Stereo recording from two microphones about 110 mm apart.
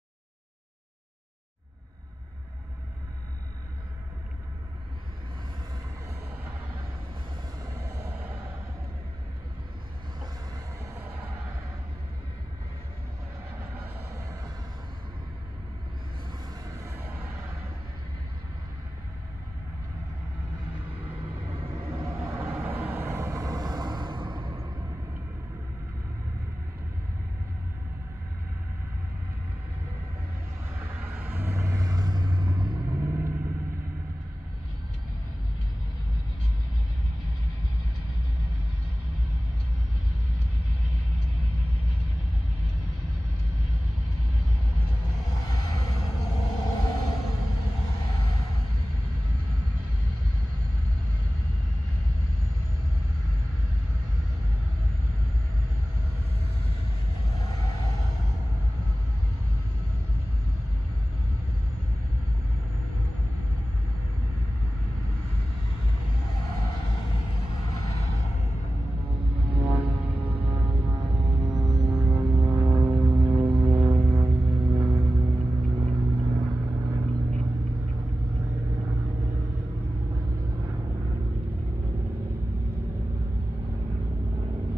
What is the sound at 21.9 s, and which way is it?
Vehicle, 30° right (ahead or behind).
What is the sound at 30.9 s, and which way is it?
Vehicle, 10° right (ahead or behind).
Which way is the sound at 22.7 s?
15° right (ahead or behind).